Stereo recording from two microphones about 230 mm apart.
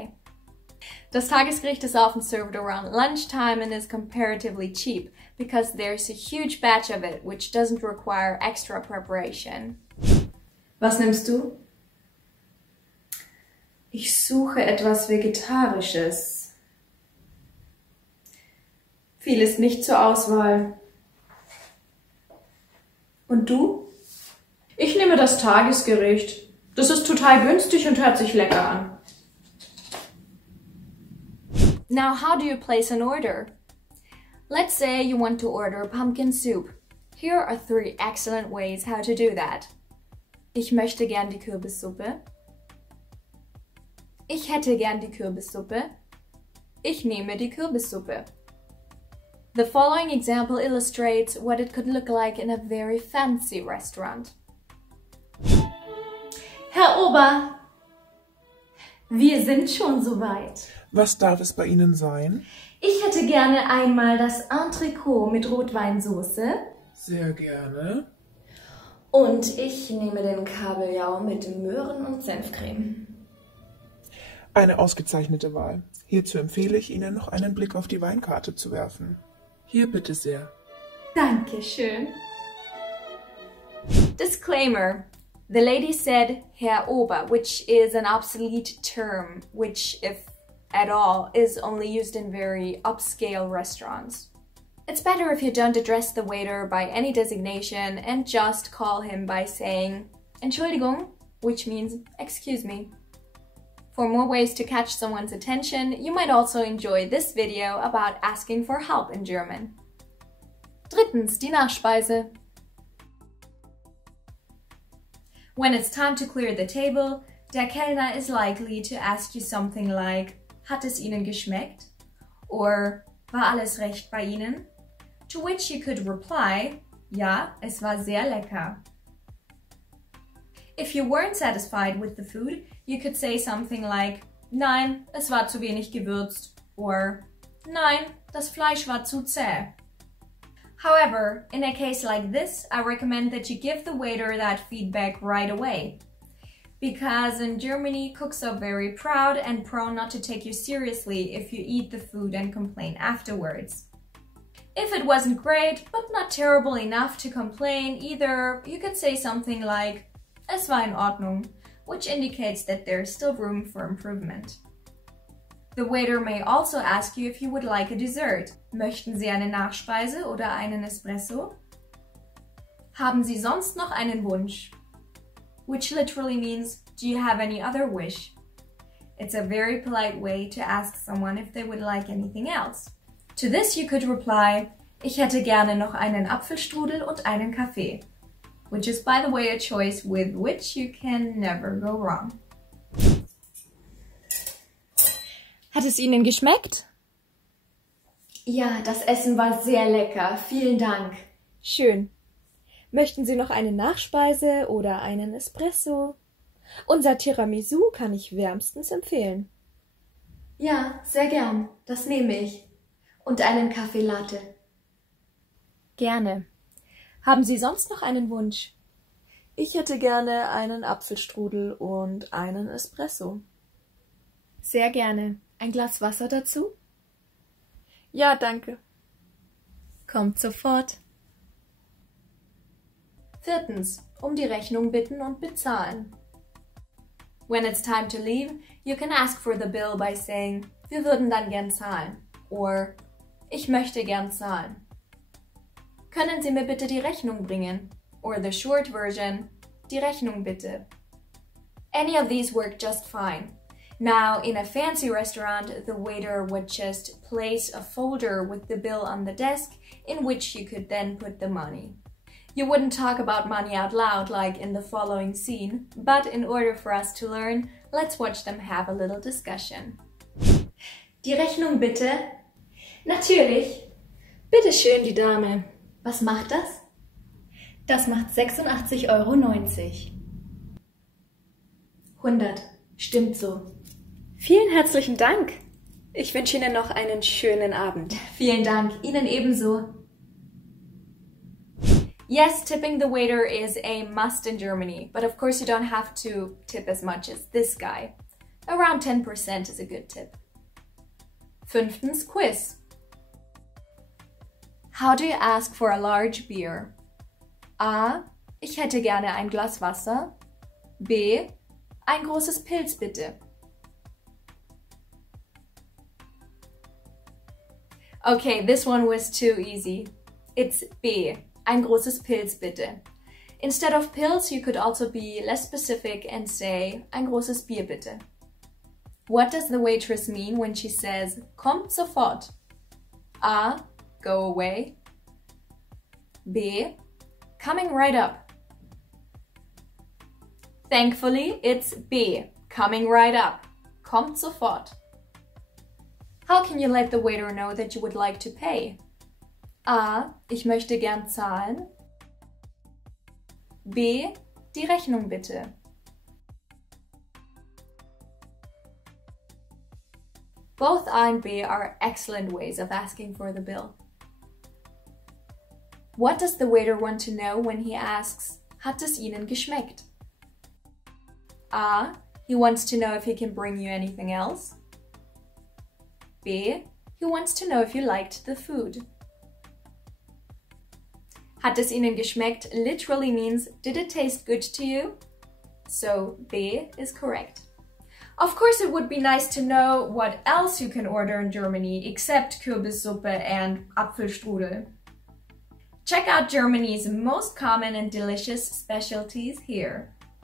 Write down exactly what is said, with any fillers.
Das Tagesgericht is often served around lunchtime and is comparatively cheap because there's a huge batch of it, which doesn't require extra preparation. Was nimmst du? Ich suche etwas Vegetarisches. Viel ist nicht zur Auswahl. Und du? Ich nehme das Tagesgericht. Das ist total günstig und hört sich lecker an. Now, how do you place an order? Let's say you want to order pumpkin soup. Here are three excellent ways how to do that. Ich möchte gern die Kürbissuppe. Ich hätte gern die Kürbissuppe. Ich nehme die Kürbissuppe. The following example illustrates what it could look like in a very fancy restaurant. Herr Ober, wir sind schon soweit. Was darf es bei Ihnen sein? Ich hätte gerne einmal das Entrecôte mit Rotweinsoße. Sehr gerne. Und ich nehme den Kabeljau mit Möhren und Senfcreme. Eine ausgezeichnete Wahl. Hierzu empfehle ich Ihnen, noch einen Blick auf die Weinkarte zu werfen. Hier bitte sehr. Dankeschön. Disclaimer. The lady said Herr Ober, which is an obsolete term, which, if at all, is only used in very upscale restaurants. It's better if you don't address the waiter by any designation and just call him by saying Entschuldigung, which means excuse me. For more ways to catch someone's attention, you might also enjoy this video about asking for help in German. Drittens, die Nachspeise. When it's time to clear the table, der Kellner is likely to ask you something like Hat es Ihnen geschmeckt? Or War alles recht bei Ihnen? To which you could reply Ja, es war sehr lecker. If you weren't satisfied with the food, you could say something like Nein, es war zu wenig gewürzt. Or Nein, das Fleisch war zu zäh. However, in a case like this, I recommend that you give the waiter that feedback right away. Because in Germany, cooks are very proud and prone not to take you seriously if you eat the food and complain afterwards. If it wasn't great, but not terrible enough to complain either, you could say something like Es war in Ordnung, which indicates that there's still room for improvement. The waiter may also ask you if you would like a dessert. Möchten Sie eine Nachspeise oder einen Espresso? Haben Sie sonst noch einen Wunsch? Which literally means, do you have any other wish? It's a very polite way to ask someone if they would like anything else. To this you could reply, Ich hätte gerne noch einen Apfelstrudel und einen Kaffee. Which is, by the way, a choice with which you can never go wrong. Hat es Ihnen geschmeckt? Ja, das Essen war sehr lecker. Vielen Dank. Schön. Möchten Sie noch eine Nachspeise oder einen Espresso? Unser Tiramisu kann ich wärmstens empfehlen. Ja, sehr gern. Das nehme ich. Und einen Kaffee Latte. Gerne. Haben Sie sonst noch einen Wunsch? Ich hätte gerne einen Apfelstrudel und einen Espresso. Sehr gerne. Ein Glas Wasser dazu? Ja, danke. Kommt sofort. Viertens. Um die Rechnung bitten und bezahlen. When it's time to leave, you can ask for the bill by saying, wir würden dann gern zahlen or ich möchte gern zahlen. Können Sie mir bitte die Rechnung bringen? Or the short version, die Rechnung bitte. Any of these work just fine. Now, in a fancy restaurant, the waiter would just place a folder with the bill on the desk in which you could then put the money. You wouldn't talk about money out loud like in the following scene, but in order for us to learn, let's watch them have a little discussion. Die Rechnung bitte? Natürlich. Bitte schön, die Dame. Was macht das? Das macht sechsundachtzig Euro neunzig. hundert. Stimmt so. Vielen herzlichen Dank. Ich wünsche Ihnen noch einen schönen Abend. Vielen Dank. Ihnen ebenso. Yes, tipping the waiter is a must in Germany, but of course you don't have to tip as much as this guy. Around ten percent is a good tip. Fünftens, Quiz. How do you ask for a large beer? A. Ich hätte gerne ein Glas Wasser. B. Ein großes Pils bitte. Okay, this one was too easy. It's B. Ein großes Pils bitte. Instead of pills, you could also be less specific and say, ein großes Bier bitte. What does the waitress mean when she says, kommt sofort? A. Go away. B. Coming right up. Thankfully, it's B. Coming right up. Kommt sofort. How can you let the waiter know that you would like to pay? A. Ich möchte gern zahlen. B. Die Rechnung bitte. Both A and B are excellent ways of asking for the bill. What does the waiter want to know when he asks, hat es Ihnen geschmeckt? A. He wants to know if he can bring you anything else. B. He wants to know if you liked the food. Hat es Ihnen geschmeckt literally means, did it taste good to you? So B is correct. Of course, it would be nice to know what else you can order in Germany except Kürbissuppe and Apfelstrudel. Check out Germany's most common and delicious specialties here.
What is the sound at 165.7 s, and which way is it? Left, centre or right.
Speech, centre.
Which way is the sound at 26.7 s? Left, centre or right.
Centre.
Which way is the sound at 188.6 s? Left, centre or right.
Centre.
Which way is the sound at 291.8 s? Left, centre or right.
Centre.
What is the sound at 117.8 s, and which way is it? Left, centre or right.
A woman's voice, centre.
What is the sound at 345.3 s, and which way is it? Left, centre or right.
Music, centre.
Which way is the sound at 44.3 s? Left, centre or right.
Centre.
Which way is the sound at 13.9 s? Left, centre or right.
Centre.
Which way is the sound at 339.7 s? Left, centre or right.
Centre.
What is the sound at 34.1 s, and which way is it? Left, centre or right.
Music, centre.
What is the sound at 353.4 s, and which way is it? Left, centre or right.
Music, centre.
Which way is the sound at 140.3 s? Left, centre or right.
Centre.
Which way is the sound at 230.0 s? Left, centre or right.
Right.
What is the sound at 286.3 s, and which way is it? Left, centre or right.
Speech, centre.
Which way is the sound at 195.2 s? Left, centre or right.
Right.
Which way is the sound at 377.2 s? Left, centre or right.
Centre.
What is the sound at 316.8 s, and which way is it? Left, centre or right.
A woman's voice, centre.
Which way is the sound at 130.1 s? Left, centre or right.
Centre.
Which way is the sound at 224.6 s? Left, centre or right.
Right.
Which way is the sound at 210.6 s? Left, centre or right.
Centre.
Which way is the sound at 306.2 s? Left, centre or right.
Centre.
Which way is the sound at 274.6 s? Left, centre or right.
Right.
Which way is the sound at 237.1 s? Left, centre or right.
Centre.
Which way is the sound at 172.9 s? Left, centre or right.
Centre.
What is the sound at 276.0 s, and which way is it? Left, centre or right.
A woman's voice, centre.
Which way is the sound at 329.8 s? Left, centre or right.
Centre.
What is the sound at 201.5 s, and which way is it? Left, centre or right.
A woman's voice, right.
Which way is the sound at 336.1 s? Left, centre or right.
Centre.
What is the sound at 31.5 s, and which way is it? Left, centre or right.
Speech, centre.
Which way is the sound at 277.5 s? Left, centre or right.
Right.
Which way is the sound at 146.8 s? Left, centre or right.
Centre.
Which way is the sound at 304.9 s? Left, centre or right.
Centre.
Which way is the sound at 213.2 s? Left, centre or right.
Centre.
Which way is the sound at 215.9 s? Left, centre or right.
Centre.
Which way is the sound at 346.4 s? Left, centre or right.
Centre.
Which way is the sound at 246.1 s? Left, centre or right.
Centre.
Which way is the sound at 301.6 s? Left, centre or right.
Centre.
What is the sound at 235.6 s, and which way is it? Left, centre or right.
Speech, centre.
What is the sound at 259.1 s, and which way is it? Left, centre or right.
A woman's voice, centre.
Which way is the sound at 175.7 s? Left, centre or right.
Centre.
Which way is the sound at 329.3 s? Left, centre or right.
Centre.